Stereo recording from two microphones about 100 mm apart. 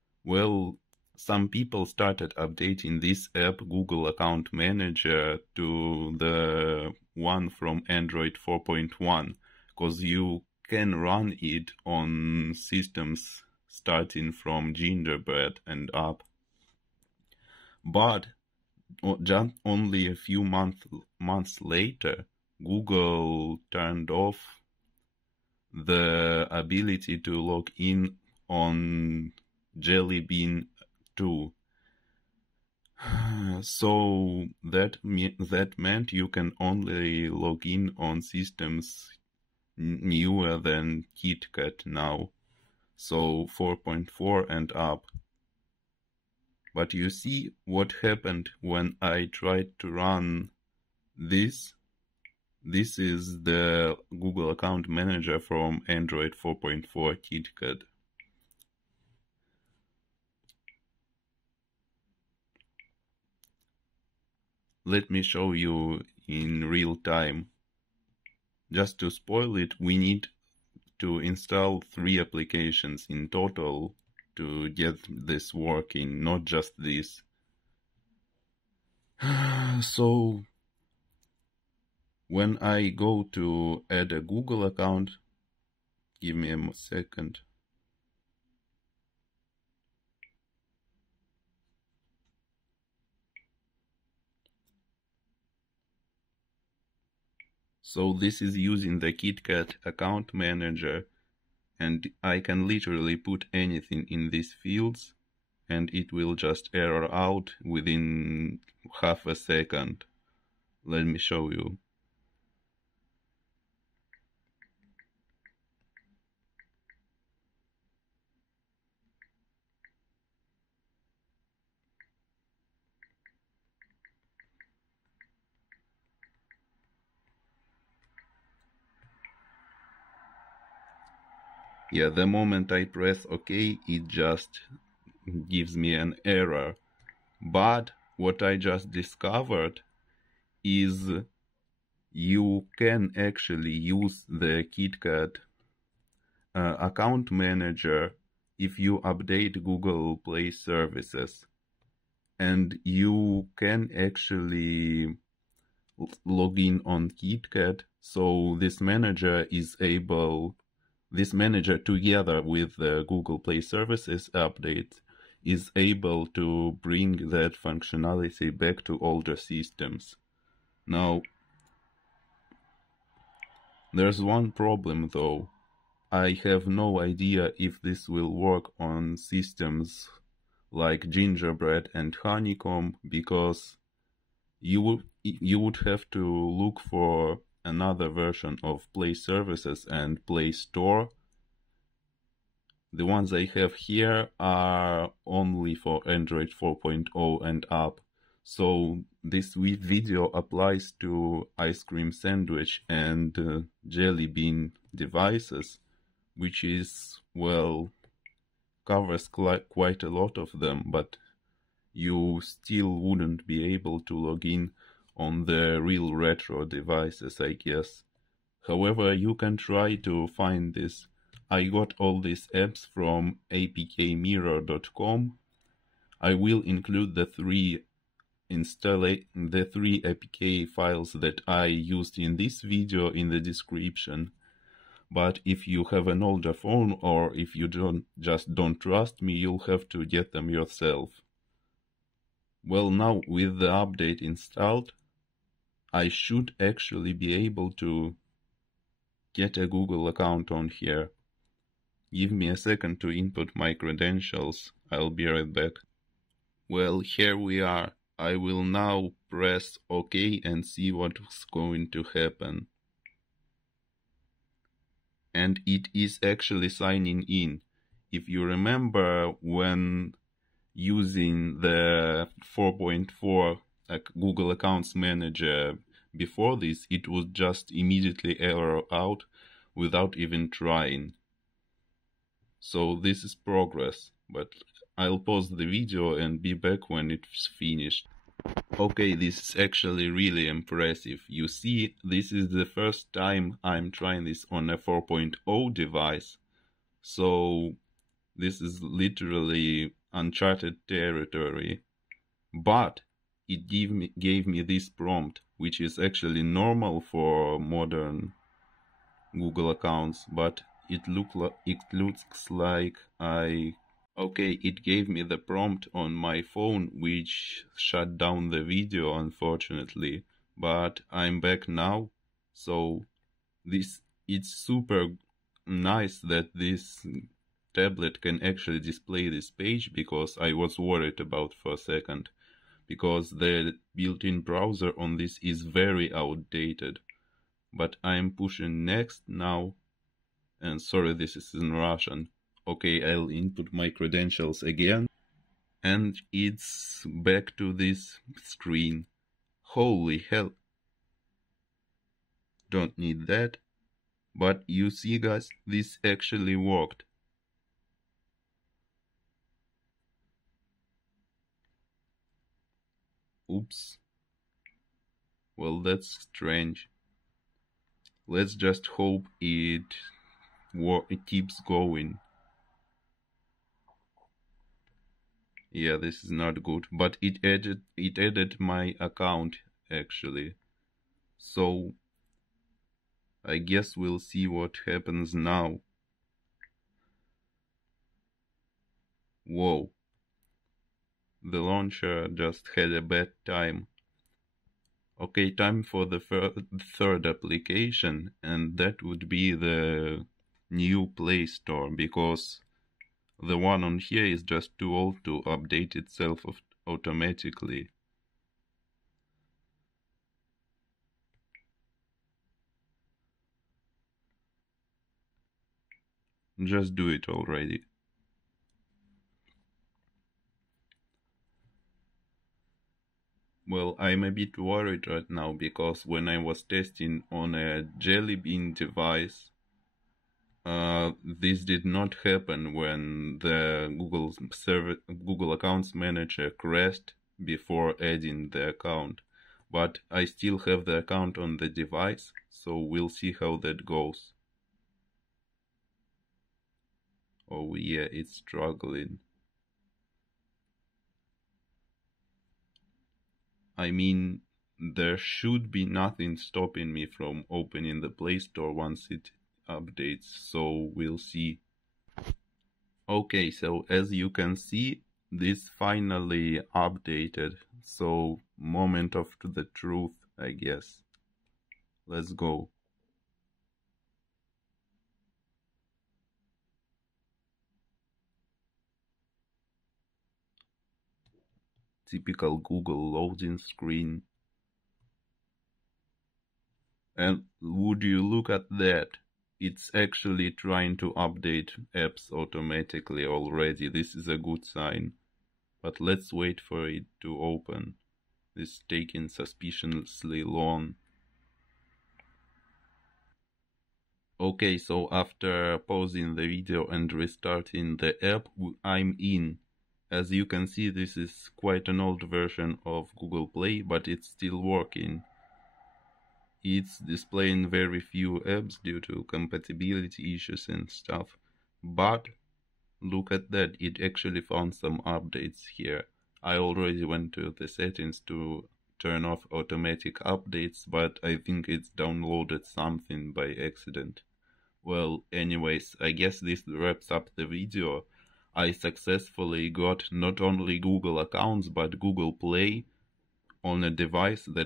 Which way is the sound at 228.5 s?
50° left (ahead or behind).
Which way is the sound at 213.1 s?
40° left (ahead or behind).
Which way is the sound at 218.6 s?
55° left (ahead or behind).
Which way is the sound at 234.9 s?
90° left.